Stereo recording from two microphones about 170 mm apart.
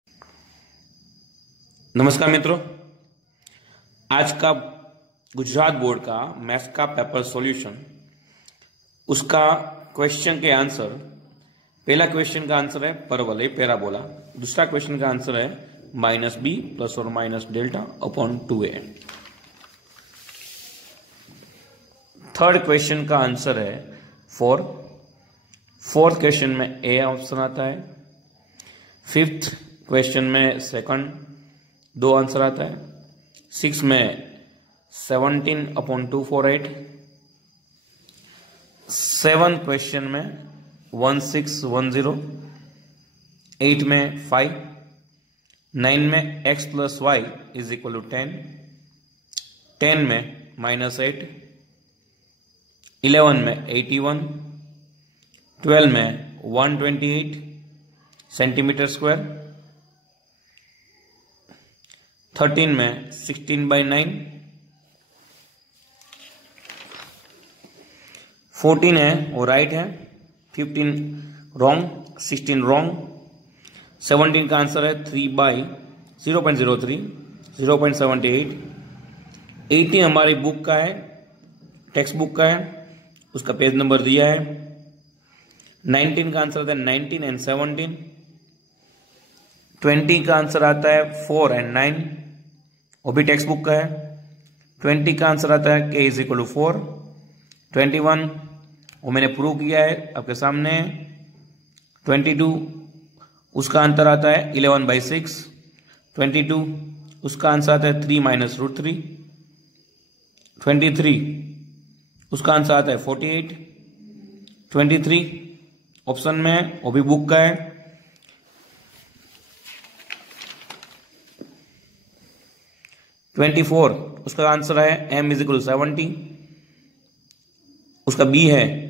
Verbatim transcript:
नमस्कार मित्रों, आज का गुजरात बोर्ड का मैथ्स का पेपर सॉल्यूशन, उसका क्वेश्चन के आंसर, पहला क्वेश्चन का आंसर है परवलय पैराबोला, दूसरा क्वेश्चन का आंसर है माइनस बी प्लस और माइनस डेल्टा अपॉन टू ए। थर्ड क्वेश्चन का आंसर है फोर। फोर्थ क्वेश्चन में ए ऑप्शन आता है। फिफ्थ क्वेश्चन में सेकंड दो आंसर आता है। सिक्स में seventeen upon two four eight. Seven question में one six one zero. Eight में फाइव। नाइन में x plus Y is equal to ten. Ten में माइनस एट। इलेवन में एटी वन। ट्वेल्व में one twenty eight centimetre square. Thirteen में sixteen by nine. Fourteen है वो right है, fifteen wrong, sixteen wrong. Seventeen का answer है three by zero point zero three, zero point seventy eight. Eighteen हमारी book का है, टेक्स्ट बुक का है, उसका पेज नंबर दिया है। नाइनटीन का आंसर आता है नाइनटीन एंड सेवनटीन। ट्वेंटी का आंसर आता है फोर एंड नाइन, वो भी टेक्स्ट बुक का है। ट्वेंटी का आंसर आता है के is equal to four. Twenty one वो मैंने प्रूव किया है आपके सामने। ट्वेंटी टू उसका आंसर आता है eleven by six. Twenty two उसका आंसर आता है three minus root three. Twenty three उसका आंसर आता है forty eight. Twenty three option में वो भी बुक का है। ट्वेंटी फोर उसका आंसर है M is equal to seventy, उसका बी है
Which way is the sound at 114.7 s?
25° right (ahead or behind).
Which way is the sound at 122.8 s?
20° right (ahead or behind).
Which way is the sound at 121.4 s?
65° right (ahead or behind).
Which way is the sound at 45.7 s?
25° right (ahead or behind).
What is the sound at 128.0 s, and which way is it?
A man's voice, 20° right (ahead or behind).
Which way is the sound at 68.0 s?
20° right (ahead or behind).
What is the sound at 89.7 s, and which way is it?
A man's voice, 15° right (ahead or behind).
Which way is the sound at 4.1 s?
30° right (ahead or behind).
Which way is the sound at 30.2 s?
25° right (ahead or behind).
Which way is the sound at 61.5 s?
25° right (ahead or behind).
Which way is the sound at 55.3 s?
25° right (ahead or behind).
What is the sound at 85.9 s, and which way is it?
A man's voice, 30° right (ahead or behind).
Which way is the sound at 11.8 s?
30° right (ahead or behind).